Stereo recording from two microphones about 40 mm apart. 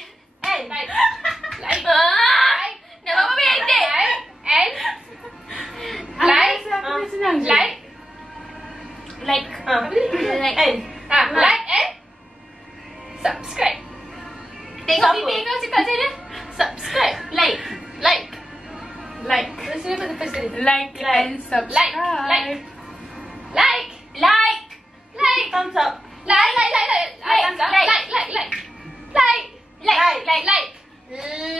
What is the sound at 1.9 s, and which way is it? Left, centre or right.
Whimper, centre.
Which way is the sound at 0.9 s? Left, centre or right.
Centre.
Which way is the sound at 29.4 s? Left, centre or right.
Centre.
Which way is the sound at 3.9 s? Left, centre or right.
Centre.